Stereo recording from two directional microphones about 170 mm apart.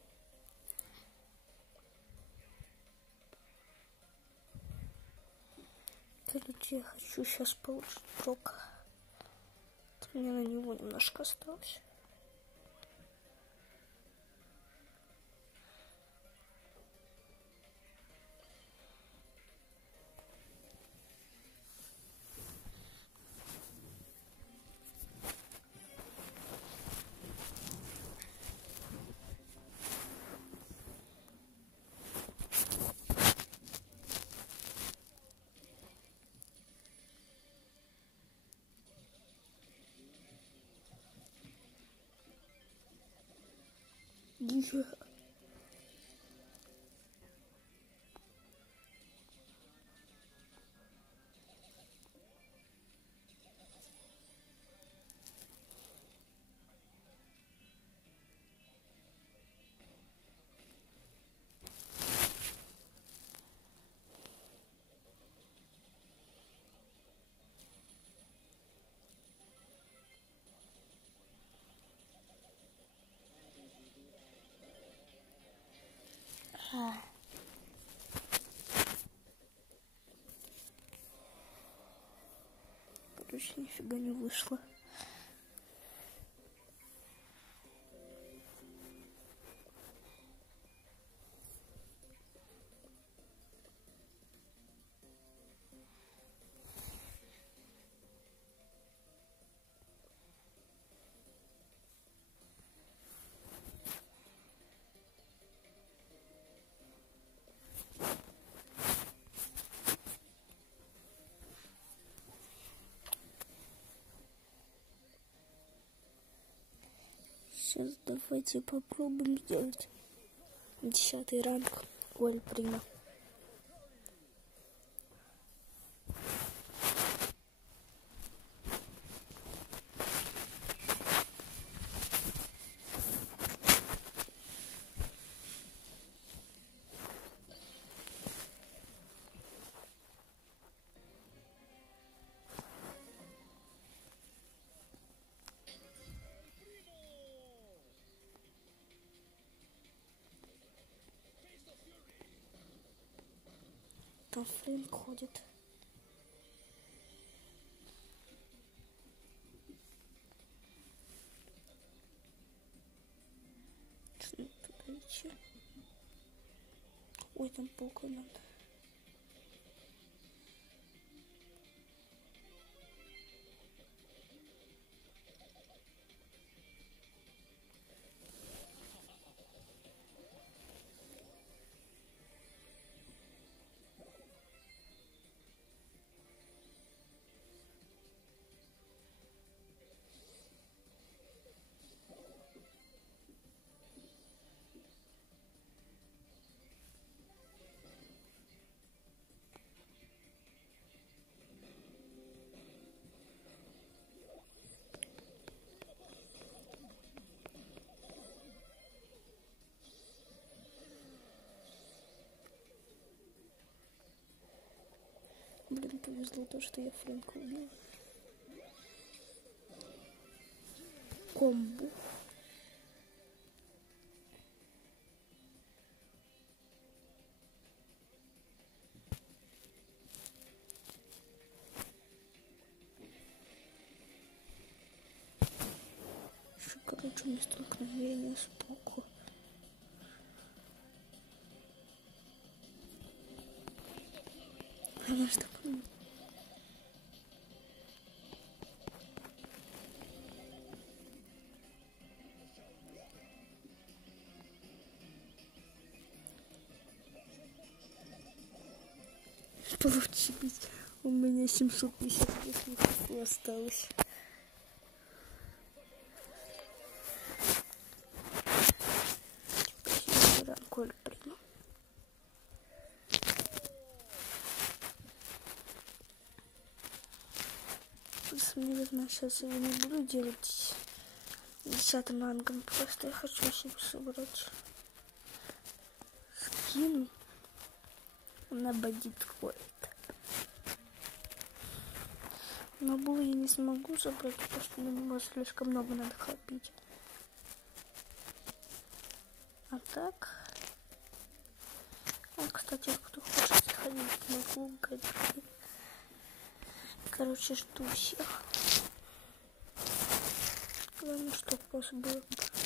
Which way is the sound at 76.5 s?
25° right (ahead or behind).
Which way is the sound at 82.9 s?
Centre (ahead or behind).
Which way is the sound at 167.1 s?
55° right (ahead or behind).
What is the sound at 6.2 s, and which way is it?
Speech, 20° left (ahead or behind).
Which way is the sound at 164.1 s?
55° right (ahead or behind).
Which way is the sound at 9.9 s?
20° left (ahead or behind).